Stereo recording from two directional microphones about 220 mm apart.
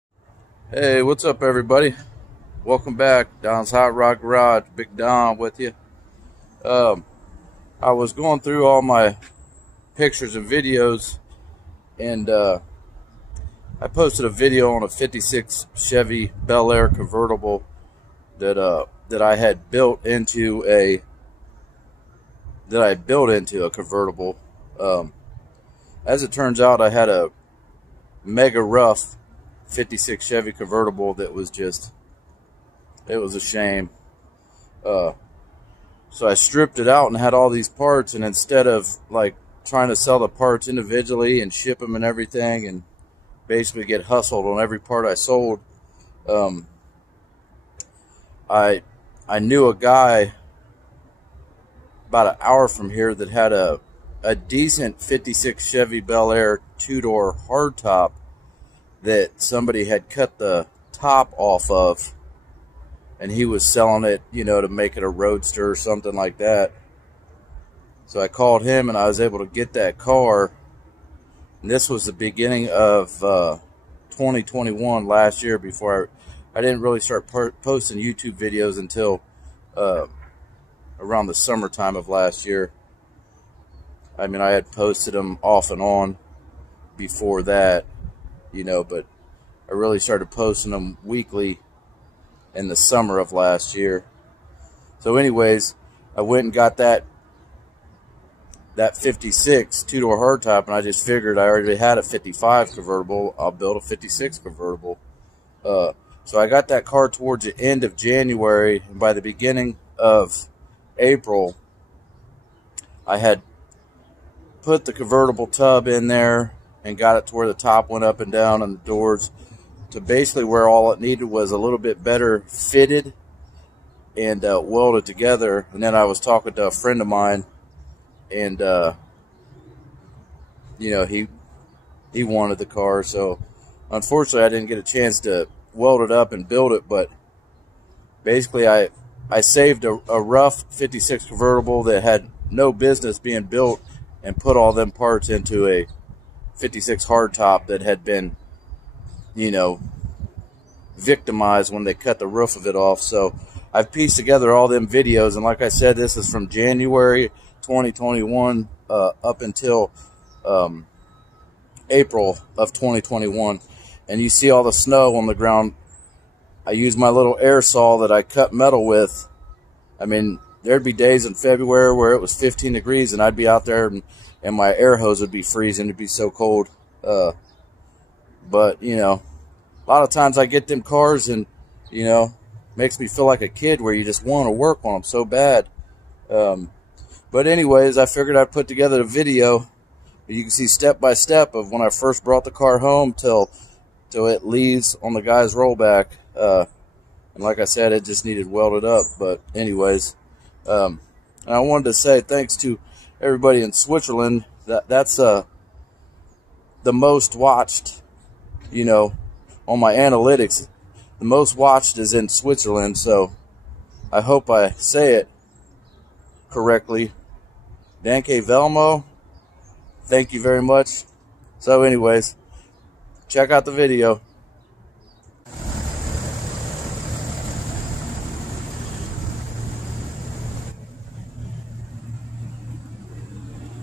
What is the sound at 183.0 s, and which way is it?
Speech, 15° left (ahead or behind).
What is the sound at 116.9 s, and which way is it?
Speech, 10° left (ahead or behind).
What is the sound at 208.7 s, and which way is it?
Speech, 15° left (ahead or behind).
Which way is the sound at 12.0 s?
15° left (ahead or behind).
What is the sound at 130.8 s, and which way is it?
Speech, 15° left (ahead or behind).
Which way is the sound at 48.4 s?
15° left (ahead or behind).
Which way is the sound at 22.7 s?
15° left (ahead or behind).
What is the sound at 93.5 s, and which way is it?
Speech, 20° left (ahead or behind).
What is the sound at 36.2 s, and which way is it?
Speech, 15° left (ahead or behind).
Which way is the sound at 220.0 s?
15° left (ahead or behind).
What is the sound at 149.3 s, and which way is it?
Speech, 15° left (ahead or behind).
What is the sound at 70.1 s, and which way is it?
Speech, 10° left (ahead or behind).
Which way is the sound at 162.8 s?
15° left (ahead or behind).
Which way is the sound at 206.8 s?
15° left (ahead or behind).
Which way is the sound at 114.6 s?
15° left (ahead or behind).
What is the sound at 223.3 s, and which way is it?
Speech, 10° left (ahead or behind).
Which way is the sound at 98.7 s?
15° left (ahead or behind).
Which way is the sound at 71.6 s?
15° left (ahead or behind).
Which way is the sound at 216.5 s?
10° left (ahead or behind).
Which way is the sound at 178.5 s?
15° left (ahead or behind).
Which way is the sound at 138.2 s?
15° left (ahead or behind).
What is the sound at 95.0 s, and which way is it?
Speech, 15° left (ahead or behind).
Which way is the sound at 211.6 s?
15° left (ahead or behind).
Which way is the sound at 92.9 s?
15° left (ahead or behind).